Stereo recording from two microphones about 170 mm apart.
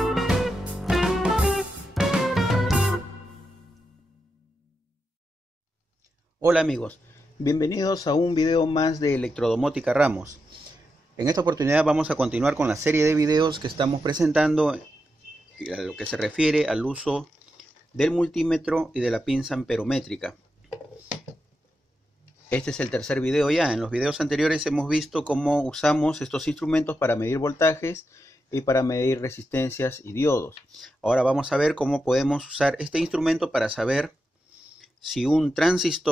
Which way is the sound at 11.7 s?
5° right (ahead or behind).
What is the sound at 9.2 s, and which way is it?
Speech, 5° left (ahead or behind).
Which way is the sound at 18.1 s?
5° left (ahead or behind).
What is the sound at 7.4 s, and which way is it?
Speech, 20° left (ahead or behind).